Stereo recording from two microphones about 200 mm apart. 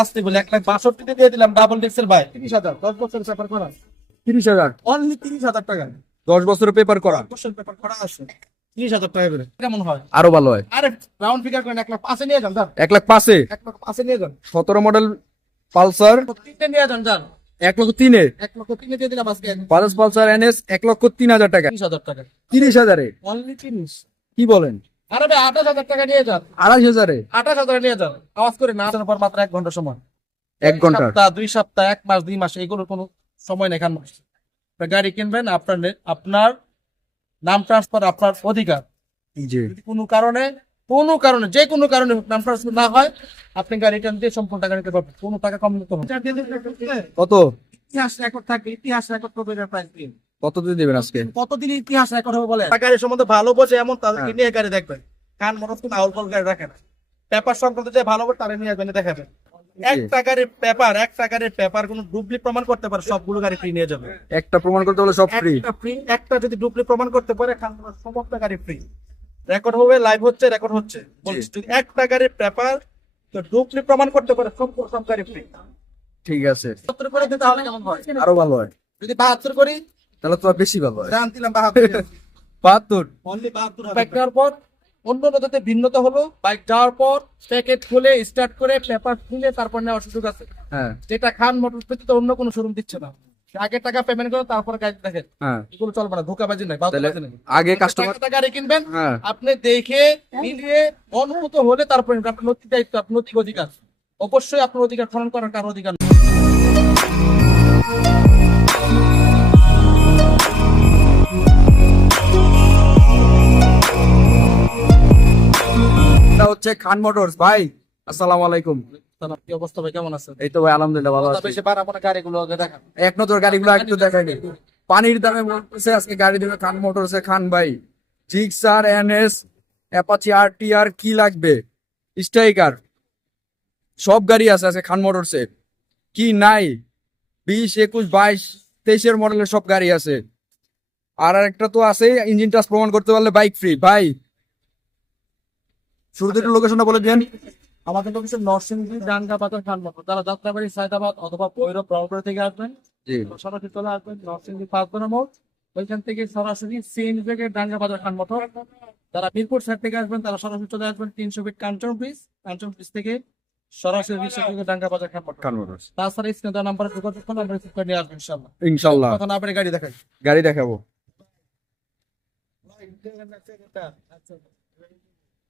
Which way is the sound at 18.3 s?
20° right (ahead or behind).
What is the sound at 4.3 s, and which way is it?
Speech, 10° right (ahead or behind).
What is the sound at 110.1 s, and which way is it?
Music, centre (ahead or behind).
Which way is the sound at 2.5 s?
25° right (ahead or behind).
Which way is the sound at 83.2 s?
30° left (ahead or behind).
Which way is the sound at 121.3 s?
5° right (ahead or behind).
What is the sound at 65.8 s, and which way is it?
A man's voice, 10° right (ahead or behind).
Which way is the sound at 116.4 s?
15° left (ahead or behind).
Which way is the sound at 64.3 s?
10° left (ahead or behind).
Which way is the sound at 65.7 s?
10° right (ahead or behind).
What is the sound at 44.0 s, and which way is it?
Speech, centre (ahead or behind).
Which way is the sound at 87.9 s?
10° left (ahead or behind).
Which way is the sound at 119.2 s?
Centre (ahead or behind).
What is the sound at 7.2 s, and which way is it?
Speech, 40° right (ahead or behind).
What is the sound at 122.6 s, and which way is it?
A man's voice, 15° left (ahead or behind).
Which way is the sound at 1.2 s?
20° right (ahead or behind).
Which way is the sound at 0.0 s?
Centre (ahead or behind).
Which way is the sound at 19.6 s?
10° right (ahead or behind).